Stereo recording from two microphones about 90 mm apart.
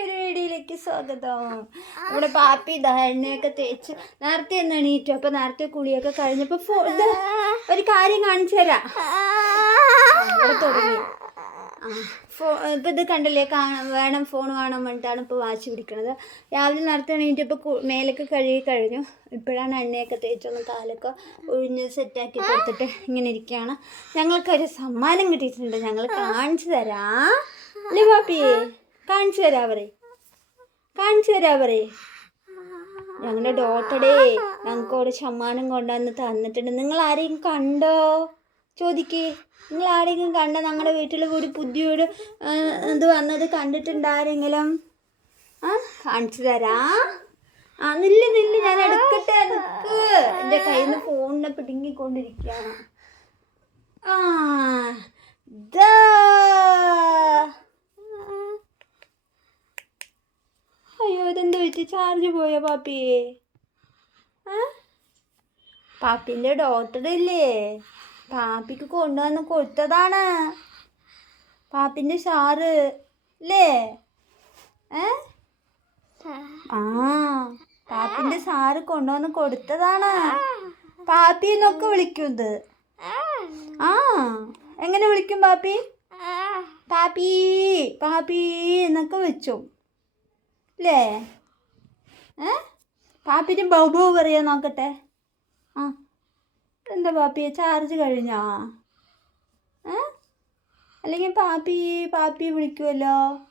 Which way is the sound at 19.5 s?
40° right (ahead or behind).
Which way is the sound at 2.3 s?
40° right (ahead or behind).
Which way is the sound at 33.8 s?
40° right (ahead or behind).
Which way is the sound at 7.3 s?
20° right (ahead or behind).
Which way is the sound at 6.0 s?
20° right (ahead or behind).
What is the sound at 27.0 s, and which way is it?
A woman's voice, 35° right (ahead or behind).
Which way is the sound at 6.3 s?
35° right (ahead or behind).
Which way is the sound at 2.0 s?
30° right (ahead or behind).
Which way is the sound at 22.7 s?
35° right (ahead or behind).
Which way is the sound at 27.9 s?
20° right (ahead or behind).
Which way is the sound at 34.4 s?
25° right (ahead or behind).